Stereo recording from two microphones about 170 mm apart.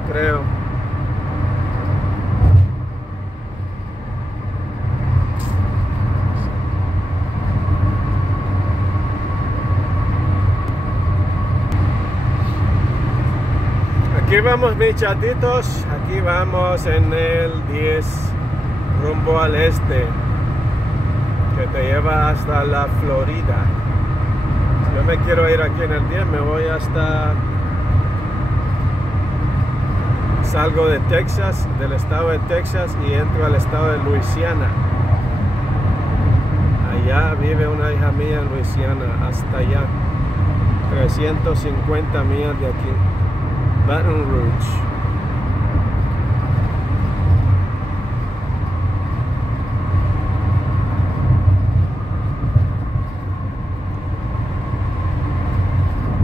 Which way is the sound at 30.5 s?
15° right (ahead or behind).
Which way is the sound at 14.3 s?
20° right (ahead or behind).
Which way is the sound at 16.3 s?
15° right (ahead or behind).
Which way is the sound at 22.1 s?
15° right (ahead or behind).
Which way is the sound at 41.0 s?
Centre (ahead or behind).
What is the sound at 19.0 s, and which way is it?
Speech, 15° right (ahead or behind).